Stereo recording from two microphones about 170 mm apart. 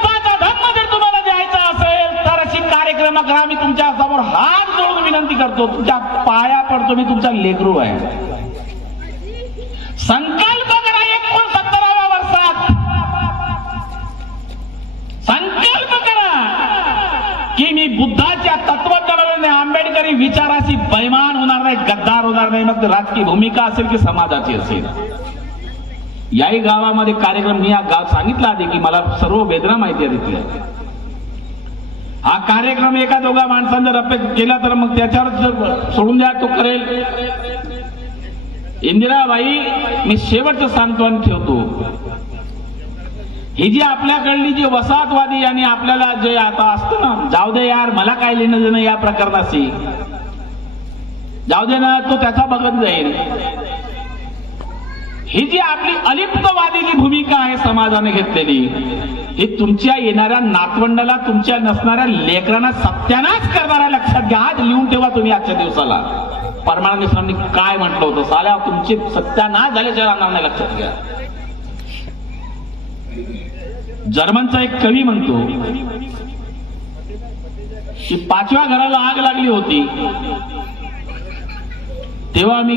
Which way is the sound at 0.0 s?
35° left (ahead or behind).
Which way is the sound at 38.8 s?
35° left (ahead or behind).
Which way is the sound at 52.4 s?
45° left (ahead or behind).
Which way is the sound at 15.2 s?
35° left (ahead or behind).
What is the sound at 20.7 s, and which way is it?
A man's voice, 35° left (ahead or behind).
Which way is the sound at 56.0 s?
30° left (ahead or behind).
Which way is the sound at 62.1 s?
30° left (ahead or behind).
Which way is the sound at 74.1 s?
35° left (ahead or behind).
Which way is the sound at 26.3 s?
35° left (ahead or behind).